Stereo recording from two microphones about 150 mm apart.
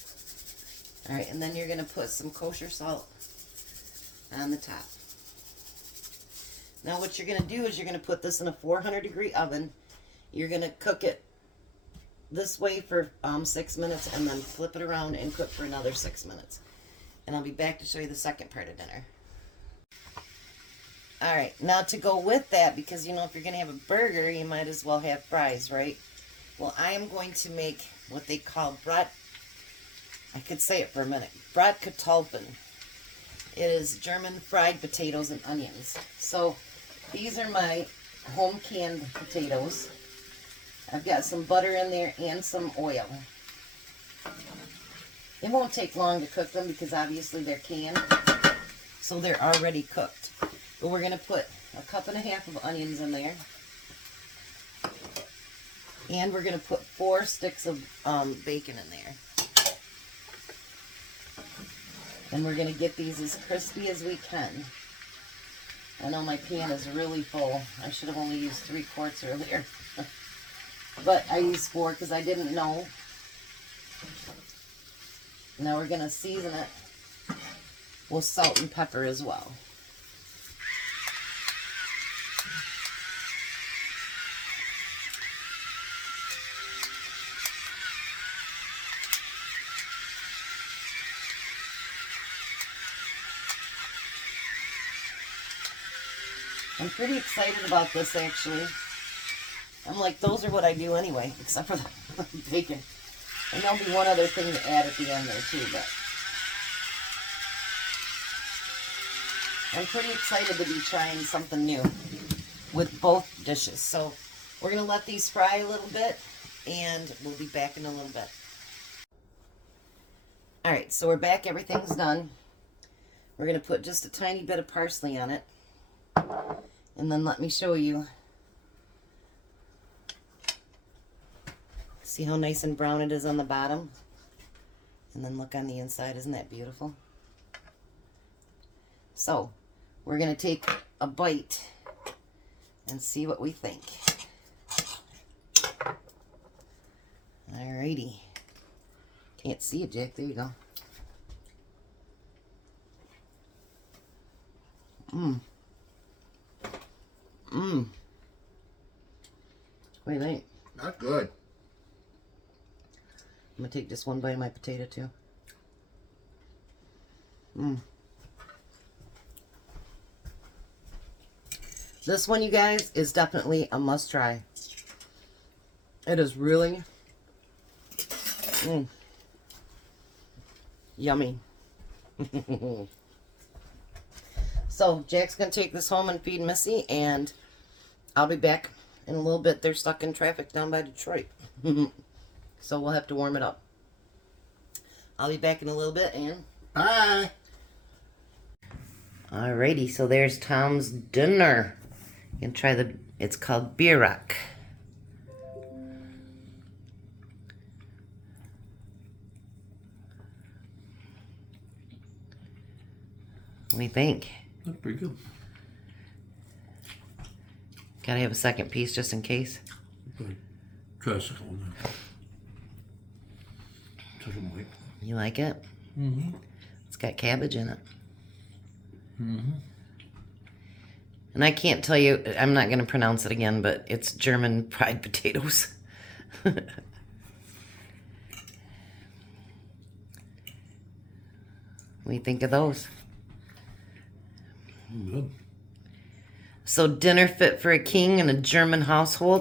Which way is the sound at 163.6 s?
25° left (ahead or behind).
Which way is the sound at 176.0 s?
25° left (ahead or behind).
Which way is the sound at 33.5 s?
55° left (ahead or behind).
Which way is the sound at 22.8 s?
45° left (ahead or behind).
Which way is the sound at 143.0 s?
35° left (ahead or behind).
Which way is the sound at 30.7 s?
45° left (ahead or behind).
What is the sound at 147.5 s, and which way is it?
Speech, 45° left (ahead or behind).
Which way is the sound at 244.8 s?
10° left (ahead or behind).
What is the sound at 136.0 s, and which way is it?
Speech, 45° left (ahead or behind).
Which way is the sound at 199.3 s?
5° left (ahead or behind).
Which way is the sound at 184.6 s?
25° left (ahead or behind).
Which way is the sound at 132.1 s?
45° left (ahead or behind).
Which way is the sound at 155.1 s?
25° left (ahead or behind).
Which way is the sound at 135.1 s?
45° left (ahead or behind).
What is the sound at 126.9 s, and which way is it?
Speech, 35° left (ahead or behind).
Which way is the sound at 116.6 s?
50° left (ahead or behind).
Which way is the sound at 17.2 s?
60° left (ahead or behind).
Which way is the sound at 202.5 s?
10° left (ahead or behind).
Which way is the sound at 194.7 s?
45° left (ahead or behind).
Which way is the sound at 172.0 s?
25° left (ahead or behind).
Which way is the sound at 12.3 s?
45° left (ahead or behind).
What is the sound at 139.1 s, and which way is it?
Speech, 35° left (ahead or behind).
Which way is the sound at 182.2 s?
35° left (ahead or behind).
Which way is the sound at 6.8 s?
55° left (ahead or behind).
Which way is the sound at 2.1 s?
55° left (ahead or behind).